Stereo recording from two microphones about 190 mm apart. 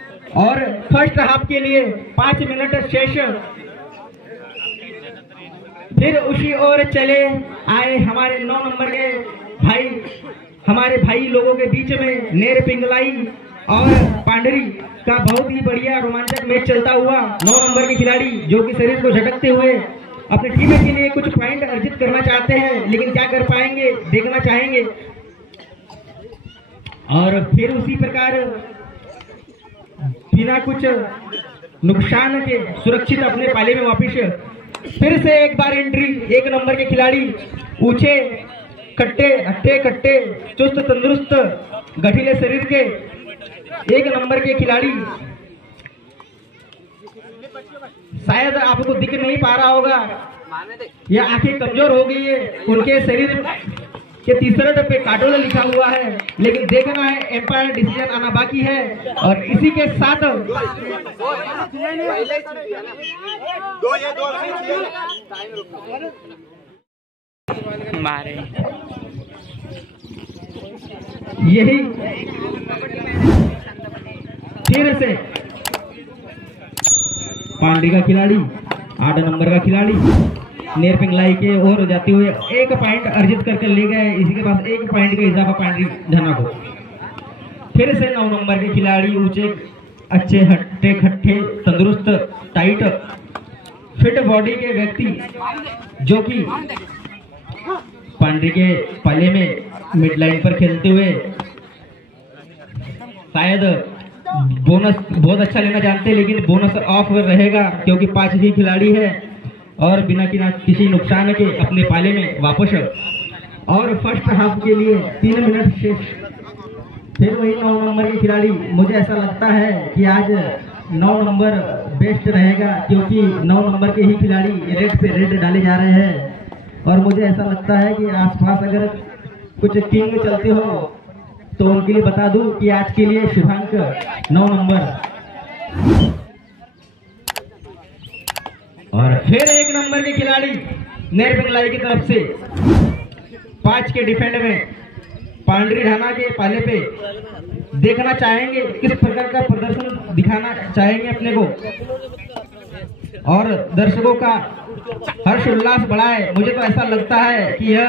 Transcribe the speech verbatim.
और first half के लिए पांच मिनट शेष। फिर उसी ओर चले आए हमारे नौ नंबर के भाई, हमारे भाई लोगों के बीच में नेर पिंगलाई और पांडरी का बहुत ही बढ़िया रोमांचक मैच चलता हुआ नौ नंबर के खिलाड़ी जो कि शरीर को झटकते हुए अपनी टीम के लिए कुछ पॉइंट अर्जित करना चाहते हैं, लेकिन क्या कर पाएंगे देखना चाहेंगे। और फिर उसी प्रकार बिना कुछ नुकसान के सुरक्षित अपने पाले में वापिस फिर से एक बार एंट्री। एक नंबर के खिलाड़ी ऊंचे कट्टे हट्टे कट्टे चुस्त तंदुरुस्त गठीले शरीर के एक नंबर के खिलाड़ी, शायद आपको दिख नहीं पा रहा होगा या आंखें कमजोर हो गई है, उनके शरीर के तीसरे पे काटोला लिखा हुआ है, लेकिन देखना है एम्पायर डिसीजन आना बाकी है। और इसी के साथ मारे यही फिर से पांडे का खिलाड़ी आठ नंबर का खिलाड़ी नेर पिंगलाई के ओर जाते हुए एक पॉइंट अर्जित करके ले गए। इसी के पास एक पॉइंट का इजाफा पांडे धना को। फिर से नौ नंबर के खिलाड़ी ऊंचे अच्छे हट्टे खट्टे तंदुरुस्त टाइट फिट बॉडी के व्यक्ति जो कि पांडे के पाले में मिड लाइन पर खेलते हुए शायद बोनस बहुत अच्छा लेना जानते हैं, लेकिन बोनस ऑफ रहेगा क्योंकि पांच ही खिलाड़ी है और बिना किसी नुकसान के अपने पाले में वापस। और फर्स्ट हाफ के लिए तीन मिनट शेष। फिर वही नौ नंबर के खिलाड़ी, मुझे ऐसा लगता है कि आज नौ नंबर बेस्ट रहेगा क्योंकि नौ नंबर के ही खिलाड़ी रेड पे रेड डाले जा रहे हैं। और मुझे ऐसा लगता है कि आसपास अगर कुछ किंग चलते हो तो उनके लिए बता दूं कि आज के लिए शुभांक नौ नंबर। और फिर एक नंबर के खिलाड़ी नेर पिंगलाई की तरफ से पांच के डिफेंड में पांडरी ढाना के पाले पे देखना चाहेंगे किस प्रकार का प्रदर्शन दिखाना चाहेंगे अपने को और दर्शकों का हर्ष उल्लास बढ़ाए। मुझे तो ऐसा लगता है कि यह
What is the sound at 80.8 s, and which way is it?
A man's voice, 60° left (ahead or behind).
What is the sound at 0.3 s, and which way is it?
A man's voice, 60° left (ahead or behind).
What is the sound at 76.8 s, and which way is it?
Bicycle bell, centre (ahead or behind).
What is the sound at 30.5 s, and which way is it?
A man's voice, 65° left (ahead or behind).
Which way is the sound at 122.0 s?
60° left (ahead or behind).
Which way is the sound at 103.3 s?
50° left (ahead or behind).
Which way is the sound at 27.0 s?
70° left (ahead or behind).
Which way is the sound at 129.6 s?
55° left (ahead or behind).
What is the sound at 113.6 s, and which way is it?
A man's voice, 70° left (ahead or behind).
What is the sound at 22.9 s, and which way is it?
A man's voice, 65° left (ahead or behind).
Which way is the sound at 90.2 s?
50° left (ahead or behind).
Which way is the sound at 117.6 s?
25° left (ahead or behind).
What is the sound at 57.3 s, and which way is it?
A man's voice, 65° left (ahead or behind).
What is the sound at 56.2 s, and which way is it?
A man's voice, 45° left (ahead or behind).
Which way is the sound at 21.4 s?
65° left (ahead or behind).